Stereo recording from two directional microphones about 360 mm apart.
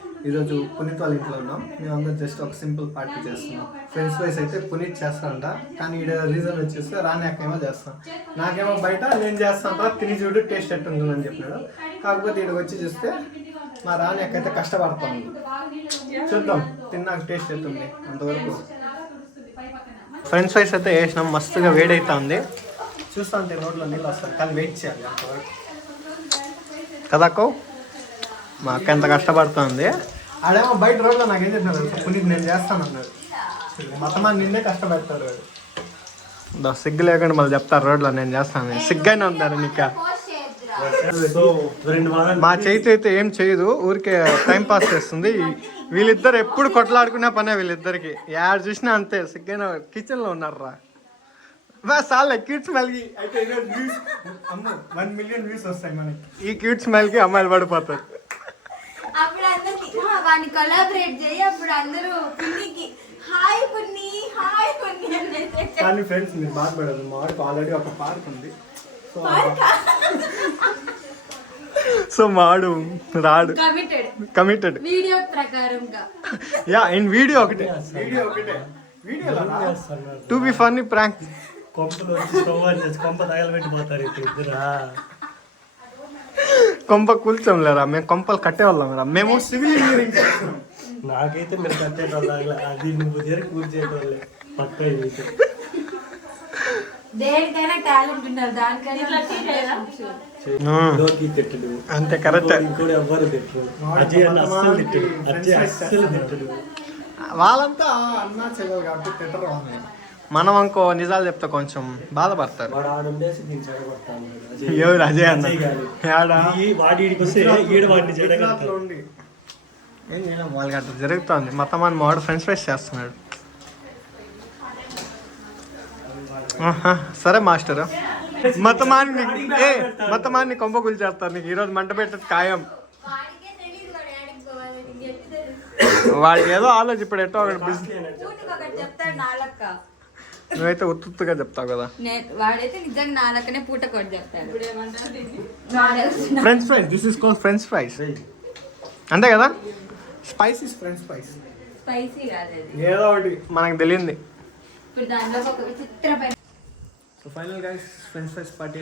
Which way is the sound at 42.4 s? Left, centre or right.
Centre.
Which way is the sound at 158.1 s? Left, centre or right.
Centre.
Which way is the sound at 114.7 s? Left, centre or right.
Centre.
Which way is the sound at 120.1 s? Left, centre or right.
Centre.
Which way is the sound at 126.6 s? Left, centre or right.
Centre.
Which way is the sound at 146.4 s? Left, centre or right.
Centre.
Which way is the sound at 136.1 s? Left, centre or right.
Centre.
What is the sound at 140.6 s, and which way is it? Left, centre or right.
A man's voice, centre.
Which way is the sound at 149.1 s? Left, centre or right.
Centre.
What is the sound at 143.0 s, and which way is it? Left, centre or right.
A woman's voice, left.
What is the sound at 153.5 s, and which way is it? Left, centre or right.
A man's voice, centre.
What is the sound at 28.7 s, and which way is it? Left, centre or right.
A man's voice, centre.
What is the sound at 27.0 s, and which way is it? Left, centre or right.
Speech, centre.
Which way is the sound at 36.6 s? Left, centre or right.
Centre.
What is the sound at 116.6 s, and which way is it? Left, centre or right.
A man's voice, right.